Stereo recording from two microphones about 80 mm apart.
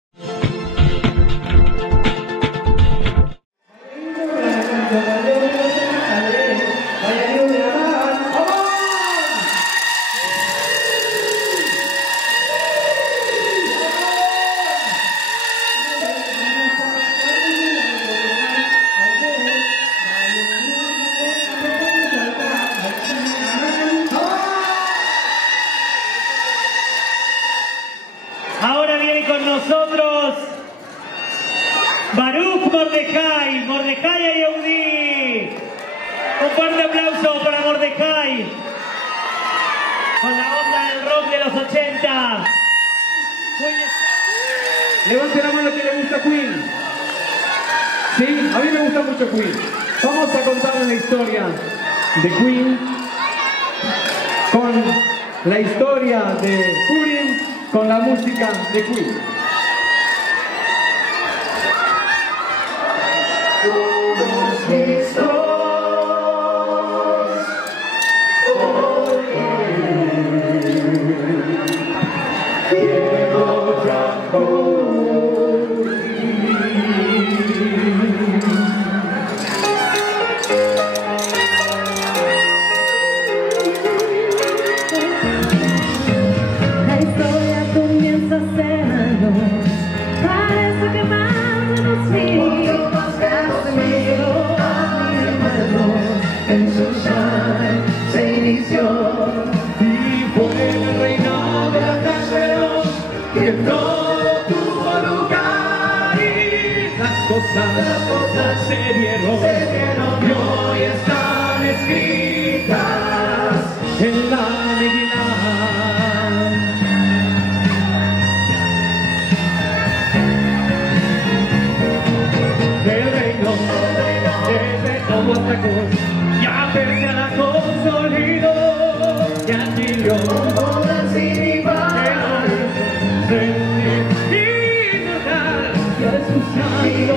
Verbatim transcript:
Nosotros, Baruch Mordejai, Mordejai Ayehudi. Un fuerte aplauso para Mordejai. Con la onda del rock de los ochenta. Levante la mano que le gusta Queen. Sí, a mí me gusta mucho Queen. Vamos a contarles la historia de Queen con la historia de Purim, con la música de Queen. Las cosas se dieron, se dieron y hoy están escritas en la Megilá. Del reino, desde todo hasta Cos, ya pese a la consolidó, ya adquirió todas y rivales, sentir y total, ya es un santo.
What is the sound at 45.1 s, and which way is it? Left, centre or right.
A man's voice, left.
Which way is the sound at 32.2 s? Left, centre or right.
Left.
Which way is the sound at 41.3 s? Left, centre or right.
Left.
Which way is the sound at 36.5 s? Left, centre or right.
Left.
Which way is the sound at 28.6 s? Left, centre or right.
Left.